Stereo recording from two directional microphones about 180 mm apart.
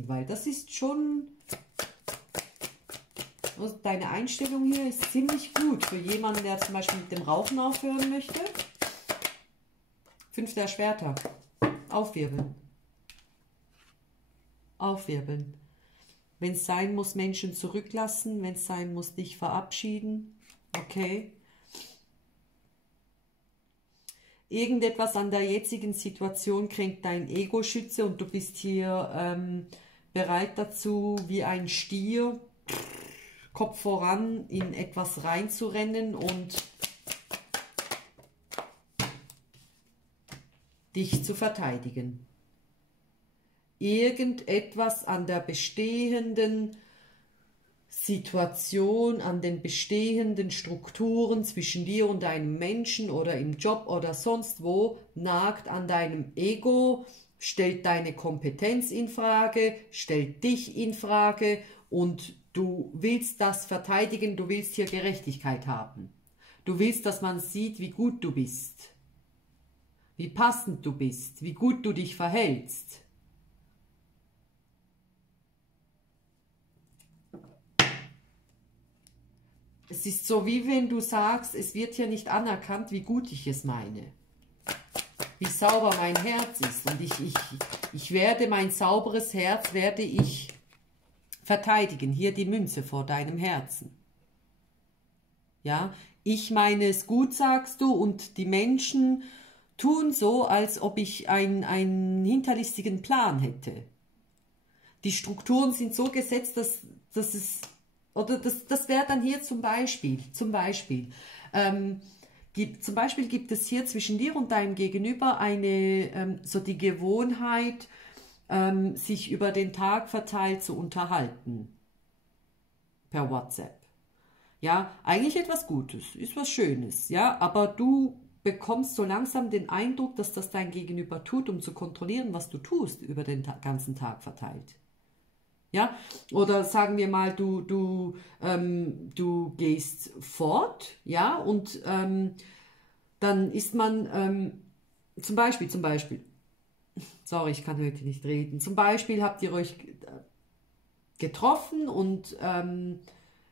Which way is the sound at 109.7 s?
45° left (ahead or behind).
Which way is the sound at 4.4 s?
20° left (ahead or behind).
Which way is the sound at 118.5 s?
35° left (ahead or behind).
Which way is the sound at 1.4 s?
20° left (ahead or behind).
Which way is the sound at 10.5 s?
45° left (ahead or behind).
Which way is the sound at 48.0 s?
45° left (ahead or behind).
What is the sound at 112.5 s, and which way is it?
Speech, 35° left (ahead or behind).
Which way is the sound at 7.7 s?
20° left (ahead or behind).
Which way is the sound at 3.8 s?
40° left (ahead or behind).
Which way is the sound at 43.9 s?
40° left (ahead or behind).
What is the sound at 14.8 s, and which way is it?
Speech, 40° left (ahead or behind).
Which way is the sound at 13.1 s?
5° right (ahead or behind).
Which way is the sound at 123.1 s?
35° left (ahead or behind).